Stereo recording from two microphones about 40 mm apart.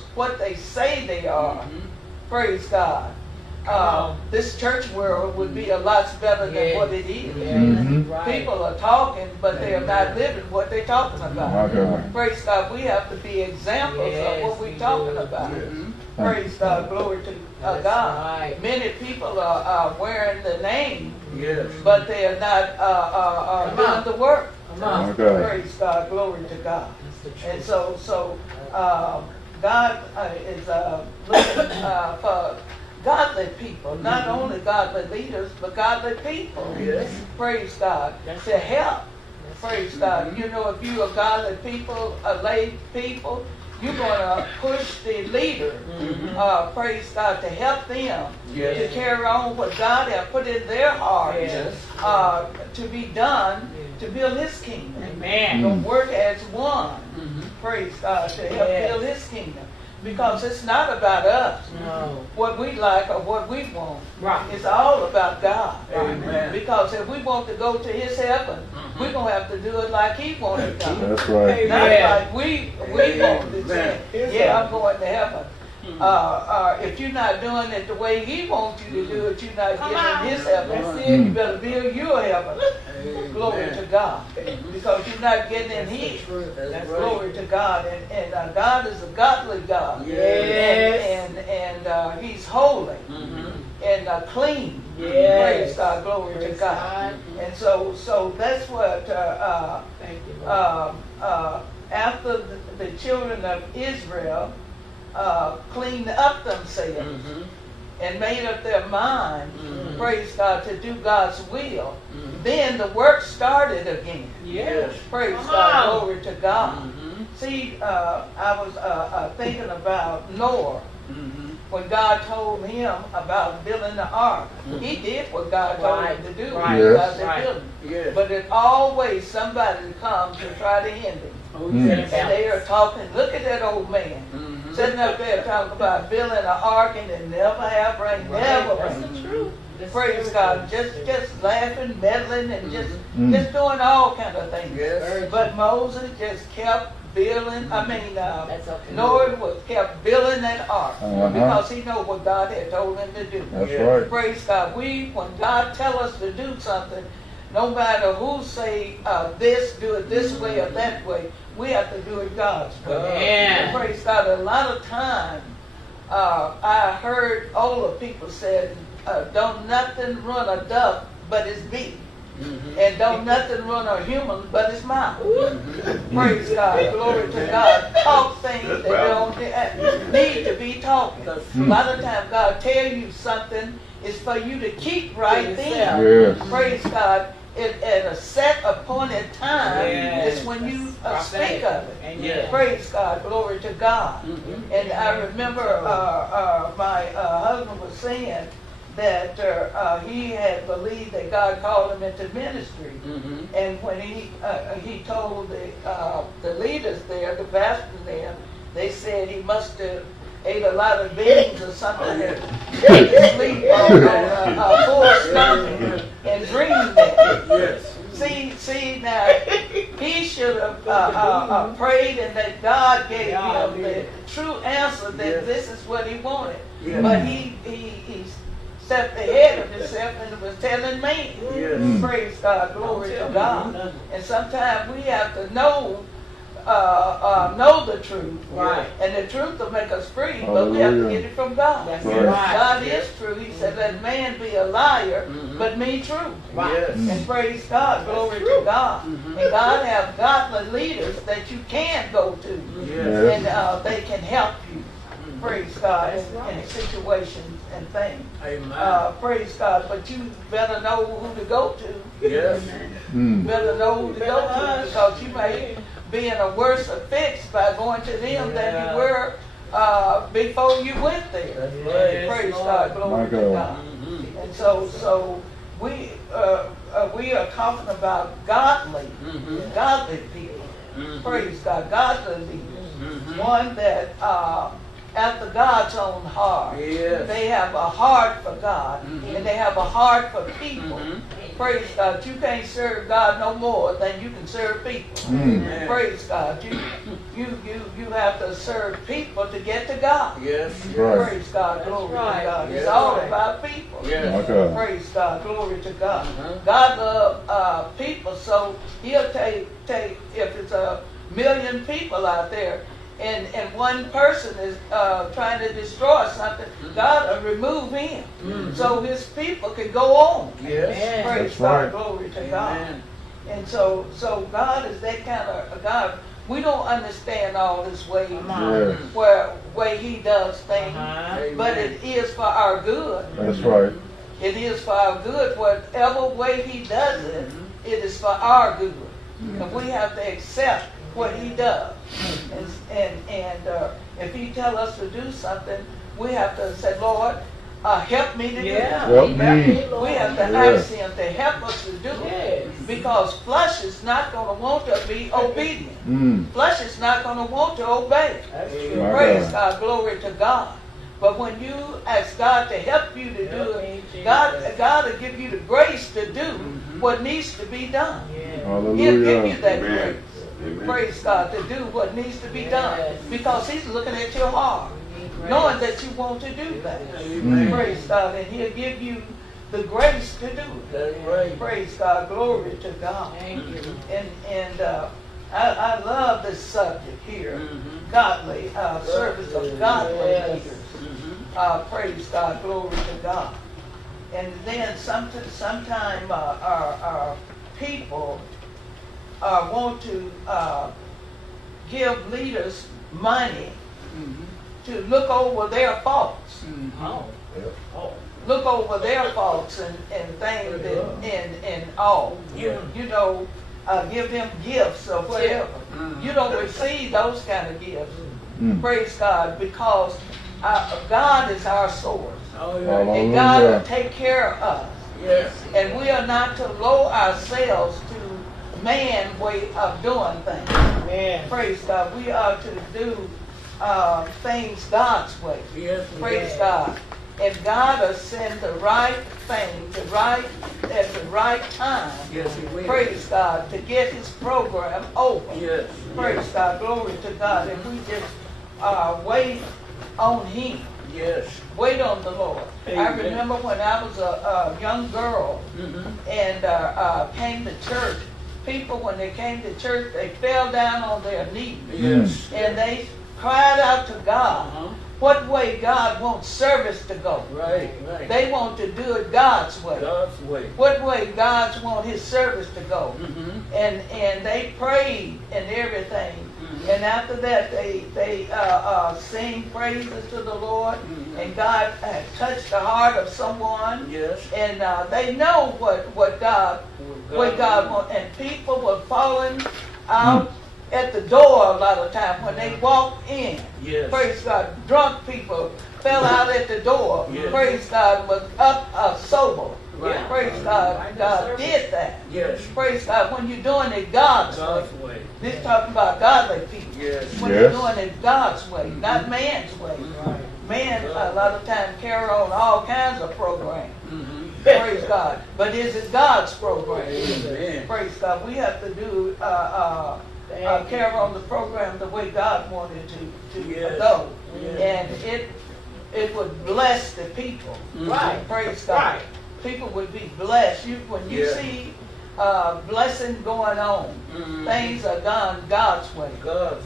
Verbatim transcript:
what they say they are. Mm-hmm. Praise God. Uh, this church world would be a lot better than yeah. what it is. Mm-hmm. Right. People are talking, but they are not living what they're talking about. Okay. Praise God. We have to be examples yes, of what we're talking do. about. Yes. Praise God. Glory to uh, God. Right. Many people are uh, wearing the name, yes. but they are not uh, uh, uh, doing the work. Okay. Praise God. Glory to God. And so, so uh, God uh, is uh, looking uh, for godly people, not mm-hmm. only godly leaders, but godly people. Yes. Praise God. That's to help. That's Praise God. You know, if you are godly people, a lay people, you're going to push the leader, mm-hmm. uh, praise God, to help them yes. to carry on what God has put in their hearts yes. uh, to be done to build His kingdom. Amen. To work as one. Mm-hmm. Praise God, to help yes. build His kingdom. Because it's not about us, no. what we like or what we want. Right. It's all about God. Amen. Because if we want to go to His heaven, mm-hmm. we're going to have to do it like He wanted to. That's right. Not Amen. like we, we want to say, yeah, I'm going to heaven. Mm-hmm. Uh, uh, if you're not doing it the way He wants you to do it, you're not Come getting on. in His heaven. Mm-hmm. You better build your heaven. Amen. Glory to God. Because you're not getting in His. That's glory right. to God. And, and uh, God is a godly God. Yes. And, and, and uh, He's holy mm-hmm. and uh, clean. Yes. Praise God. Glory Praise to God. God. And so so that's what uh, uh, Thank you, uh, uh, after the, the children of Israel uh, cleaned up themselves mm-hmm. and made up their mind, mm-hmm. praise God, to do God's will, mm-hmm. then the work started again. Yes. Praise Come God, on. glory to God. Mm-hmm. See, uh, I was uh, uh, thinking about Noah. Mm-hmm. When God told him about building the ark, mm-hmm. he did what God told right. him to do. Right. Yes. Right. Yes. But there's always somebody comes to try to hinder him. Mm-hmm. And they are talking, look at that old man. Mm-hmm. Sitting up there talking about building an ark and it never have rain, right. never That's rain. That's the truth. Praise God, just just laughing, meddling, and just mm-hmm. just doing all kind of things. Yes. But Moses just kept building. I mean, uh, okay. Noah was kept building that ark uh-huh. because he knew what God had told him to do. That's yeah. right. Praise God. We, when God tell us to do something, no matter who say uh, this, do it this mm-hmm. way or that way, we have to do it God's way. Yeah. Praise God. A lot of time, uh, I heard older people said, Uh, don't nothing run a duck but it's beak. Mm-hmm. And don't nothing run a human but it's mouth. Mm-hmm. Praise God. Glory to God. Talk things that don't need to be talking. Mm-hmm. A lot of times God tell you something is for you to keep right there. Yes. Praise God. It, at a set appointed time yes. is when you uh, speak of it. Yes. Praise God. Glory to God. Mm-hmm. And I remember uh, uh, my uh, husband was saying that uh, uh, he had believed that God called him into ministry, mm-hmm. and when he uh, he told the uh, the leaders there, the pastors there, they said he must have ate a lot of beans or something and sleep on a, a full stomach and dreamed that. Yes. See, see now, he should have uh, uh, uh, prayed and that God gave him the true answer that yes. this is what he wanted, yes. but he he he. stepped ahead of himself and was telling me, yes. praise God, glory to God. And sometimes we have to know uh, uh, know the truth, right? And the truth will make us free, but we have to get it from God. That's right. God yes. is true. He mm-hmm. said, let man be a liar, mm-hmm. but me true. Right. Yes. And praise God, glory to God. Mm-hmm. And God have godly leaders that you can go to, yes. and uh, they can help you. Praise God in, right. in situations and things. Amen. Uh, praise God, but you better know who to go to. Yes. Mm. Better know who to go to because you may be in a worse fix by going to them yeah. than you were uh, before you went there. That's right. Praise Lord. God, glory to God. Mm-hmm. And so, so we uh, uh, we are talking about godly, mm-hmm. godly people. Mm-hmm. Praise God. Godly leaders. Mm-hmm. One that uh, after God's own heart. Yes. They have a heart for God. Mm-hmm. And they have a heart for people. Mm-hmm. Praise God. You can't serve God no more than you can serve people. Mm-hmm. Praise God. You, you you you have to serve people to get to God. Yes. yes. Right. Praise God. Glory right. to God. Yes. It's all right. about people. Yes. Okay. Praise God. Glory to God. Mm-hmm. God loves uh, people, so he'll take, take if it's a million people out there, and, and one person is uh, trying to destroy something, mm-hmm. God will remove him. Mm-hmm. So his people can go on. Yes. Praise That's God. Right. Glory to Amen. God. And so so God is that kind of a God. We don't understand all his ways, yes. where way he does things, uh-huh. but it is for our good. That's right. It is for our good. Whatever way he does it, mm-hmm. it is for our good. Mm-hmm. And we have to accept what he does. And and, and uh, if he tells us to do something, we have to say, Lord, uh, help me to yeah. do it. Help me. We have to yeah. ask him to help us to do yes. it. Because flesh is not going to want to be obedient. Mm. Flesh is not going to want to obey. That's true. Praise God. God. Glory to God. But when you ask God to help you to help do it, God, God will give you the grace to do mm-hmm. what needs to be done. Yeah. He'll give you that Amen. grace. Amen. Praise God, to do what needs to be yes. done. Because he's looking at your heart, Amen. knowing that you want to do that. Amen. Praise God, and he'll give you the grace to do it. That's right. Praise God, glory to God. Thank you. And, and uh, I, I love this subject here, mm-hmm. godly, uh, service of godly yes. leaders. Uh, praise God, glory to God. And then sometime, sometime uh, our, our people uh, want to uh, give leaders money mm-hmm. to look over their faults. Mm-hmm. Oh. Oh. Look over their faults and, and things and, and, and all. Yeah. You know, uh, give them gifts or whatever. Mm-hmm. You don't receive those kind of gifts. Mm-hmm. Praise God, because Uh, God is our source, oh, yeah. and God will take care of us. Yes. And we are not to lower ourselves to man's way of doing things. Amen. Praise God. We are to do uh, things God's way. Yes, Praise yes. God. And God will send the right thing, the right at the right time. Yes, He will. Praise God, to get His program over. Yes. Praise yes. God. Glory to God. And we just uh, wait on him. Yes. Wait on the Lord. Amen. I remember when I was a, a young girl mm-hmm. and uh, uh, came to church, people, when they came to church, they fell down on their knees. Yes. And they cried out to God. Uh-huh. What way God wants service to go. Right, right. They want to do it God's way. God's way. What way God wants His service to go. Mm-hmm. And and they prayed and everything. Mm-hmm. And after that, they they uh, uh, sing praises to the Lord. Mm-hmm. And God had touched the heart of someone. Yes. And uh, they know what what God God what God wants. And people were falling out. Mm. At the door a lot of times when they walk in. Yes. Praise God. Drunk people fell out at the door. Yes. Praise God. Was up uh, sober. Right. Praise God. Right. God did that. Yes. Praise God. When you're doing it God's, God's way. way. This yeah. talking about godly people. Yes. When yes. you're doing it God's way, mm-hmm. not man's way. Right. Man a lot of times carry on all kinds of programs. Mm-hmm. Praise God. But is it God's program? Amen. Praise God. We have to do uh, uh, Uh, carry on the program the way God wanted to, to yes. go. Yes. And it it would bless the people. Mm-hmm. Right. Praise God. Right. People would be blessed. You, when you yeah. see uh, blessing going on, mm-hmm. things are done God's way. God's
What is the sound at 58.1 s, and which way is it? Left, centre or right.
A man's voice, left.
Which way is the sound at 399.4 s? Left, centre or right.
Centre.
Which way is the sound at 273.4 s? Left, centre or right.
Centre.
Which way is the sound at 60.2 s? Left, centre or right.
Centre.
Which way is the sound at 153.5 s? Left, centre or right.
Left.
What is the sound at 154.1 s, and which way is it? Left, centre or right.
Speech, centre.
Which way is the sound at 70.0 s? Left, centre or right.
Centre.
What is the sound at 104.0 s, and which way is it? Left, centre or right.
A man's voice, centre.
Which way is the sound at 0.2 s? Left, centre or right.
Centre.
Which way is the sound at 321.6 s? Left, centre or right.
Centre.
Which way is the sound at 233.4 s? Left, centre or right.
Centre.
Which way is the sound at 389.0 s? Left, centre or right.
Centre.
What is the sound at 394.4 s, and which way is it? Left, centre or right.
A man's voice, centre.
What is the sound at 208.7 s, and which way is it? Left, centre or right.
A woman's voice, centre.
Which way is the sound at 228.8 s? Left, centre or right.
Centre.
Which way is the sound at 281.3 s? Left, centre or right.
Centre.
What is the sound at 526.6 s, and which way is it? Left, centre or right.
Speech, centre.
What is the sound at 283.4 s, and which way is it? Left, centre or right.
Speech, centre.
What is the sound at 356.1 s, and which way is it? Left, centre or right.
A man's voice, centre.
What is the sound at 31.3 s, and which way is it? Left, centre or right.
Speech, centre.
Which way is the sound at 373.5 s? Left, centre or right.
Centre.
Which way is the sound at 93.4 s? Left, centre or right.
Centre.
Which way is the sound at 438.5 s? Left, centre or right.
Centre.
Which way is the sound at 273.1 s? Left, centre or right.
Left.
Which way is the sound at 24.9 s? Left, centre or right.
Left.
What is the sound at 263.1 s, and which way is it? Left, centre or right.
A man's voice, centre.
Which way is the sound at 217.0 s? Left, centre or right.
Centre.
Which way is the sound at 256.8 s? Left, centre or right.
Centre.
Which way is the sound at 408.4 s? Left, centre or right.
Centre.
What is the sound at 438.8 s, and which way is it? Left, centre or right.
A man's voice, centre.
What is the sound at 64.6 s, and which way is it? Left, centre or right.
A man's voice, centre.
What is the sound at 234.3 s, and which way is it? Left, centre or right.
A woman's voice, centre.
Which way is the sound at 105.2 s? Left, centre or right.
Centre.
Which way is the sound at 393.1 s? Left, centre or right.
Left.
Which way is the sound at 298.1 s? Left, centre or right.
Centre.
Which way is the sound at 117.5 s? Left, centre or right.
Centre.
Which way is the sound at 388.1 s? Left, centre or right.
Centre.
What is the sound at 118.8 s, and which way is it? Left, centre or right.
Speech, centre.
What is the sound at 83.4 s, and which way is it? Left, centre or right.
A man's voice, centre.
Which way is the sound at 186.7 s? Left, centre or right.
Centre.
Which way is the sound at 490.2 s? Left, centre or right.
Centre.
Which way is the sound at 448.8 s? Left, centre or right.
Centre.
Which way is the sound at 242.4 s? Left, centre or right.
Centre.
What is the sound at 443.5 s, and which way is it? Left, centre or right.
A woman's voice, centre.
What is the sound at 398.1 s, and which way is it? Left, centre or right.
Speech, left.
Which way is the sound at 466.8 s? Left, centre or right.
Centre.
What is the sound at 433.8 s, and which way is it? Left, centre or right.
A man's voice, centre.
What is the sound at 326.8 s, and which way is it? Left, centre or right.
A man's voice, centre.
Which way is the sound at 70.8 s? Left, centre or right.
Centre.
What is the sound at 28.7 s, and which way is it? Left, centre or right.
Speech, left.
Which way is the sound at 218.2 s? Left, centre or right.
Centre.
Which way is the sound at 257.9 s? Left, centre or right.
Centre.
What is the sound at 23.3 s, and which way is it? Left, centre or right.
A man's voice, centre.